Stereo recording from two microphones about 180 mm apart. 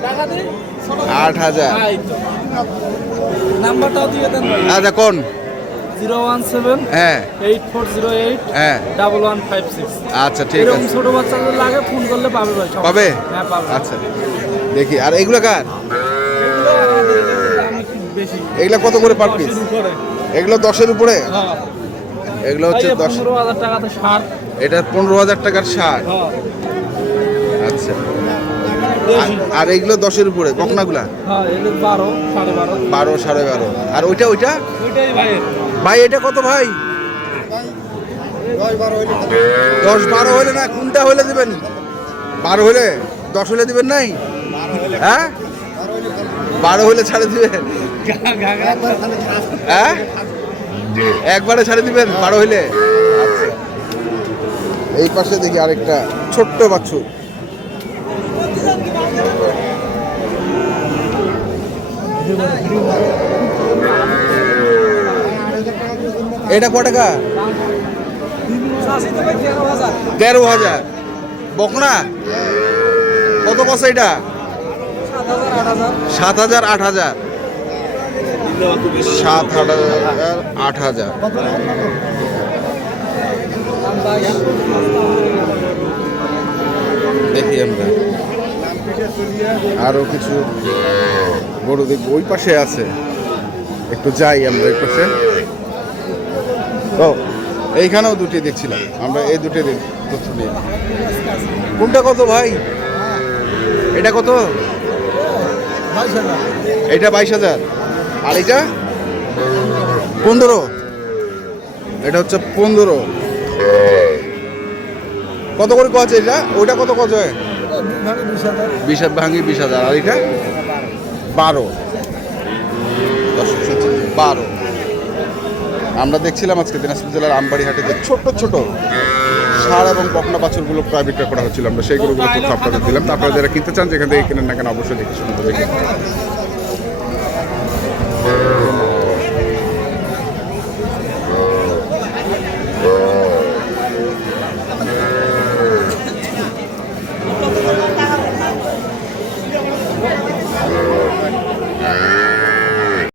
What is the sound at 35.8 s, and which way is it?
A man's voice, 5° right (ahead or behind).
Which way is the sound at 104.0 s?
5° right (ahead or behind).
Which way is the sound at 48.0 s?
60° right (ahead or behind).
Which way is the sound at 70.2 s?
5° right (ahead or behind).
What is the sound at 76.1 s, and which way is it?
A man's voice, 5° right (ahead or behind).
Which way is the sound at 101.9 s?
10° right (ahead or behind).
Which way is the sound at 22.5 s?
Centre (ahead or behind).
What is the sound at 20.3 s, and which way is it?
Speech, centre (ahead or behind).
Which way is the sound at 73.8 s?
5° right (ahead or behind).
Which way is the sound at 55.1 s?
25° right (ahead or behind).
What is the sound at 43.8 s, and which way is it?
Speech, 10° right (ahead or behind).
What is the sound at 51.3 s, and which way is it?
A man's voice, 5° right (ahead or behind).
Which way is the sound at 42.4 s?
10° right (ahead or behind).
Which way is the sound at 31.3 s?
30° right (ahead or behind).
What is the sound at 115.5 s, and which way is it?
A man's voice, centre (ahead or behind).